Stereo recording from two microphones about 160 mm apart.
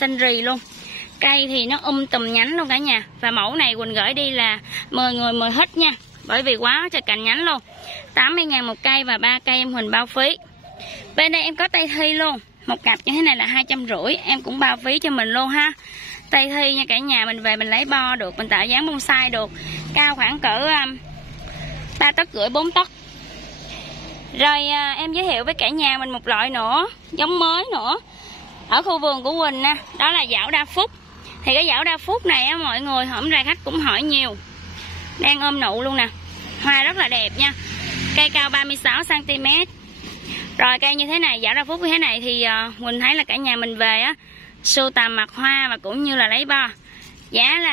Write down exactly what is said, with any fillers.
xanh rì luôn. Cây thì nó um tùm nhánh luôn cả nhà. Và mẫu này Quỳnh gửi đi là mười người mười hết nha, bởi vì quá trời cành nhánh luôn. Tám mươi ngàn một cây và ba cây em Huỳnh bao phí. Bên đây em có Tây Thi luôn, một cặp như thế này là hai trăm rưỡi, em cũng bao phí cho mình luôn ha. Tây Thi nha cả nhà, mình về mình lấy bo được, mình tạo dáng bonsai được. Cao khoảng cỡ ba tấc rưỡi bốn tấc. Rồi à, em giới thiệu với cả nhà mình một loại nữa, giống mới nữa ở khu vườn của Quỳnh nè, đó là dảo đa phúc. Thì cái dảo đa phúc này á, mọi người hổm ra khách cũng hỏi nhiều. Đang ôm nụ luôn nè, hoa rất là đẹp nha. Cây cao ba mươi sáu xăng ti mét. Rồi cây như thế này, dảo đa phúc như thế này thì uh, Quỳnh thấy là cả nhà mình về á sưu tầm mặt hoa và cũng như là lấy bo. Giá là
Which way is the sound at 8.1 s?
15° left (ahead or behind).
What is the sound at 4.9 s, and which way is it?
Speech, 30° left (ahead or behind).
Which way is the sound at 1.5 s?
30° left (ahead or behind).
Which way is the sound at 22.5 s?
30° left (ahead or behind).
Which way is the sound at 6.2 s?
15° left (ahead or behind).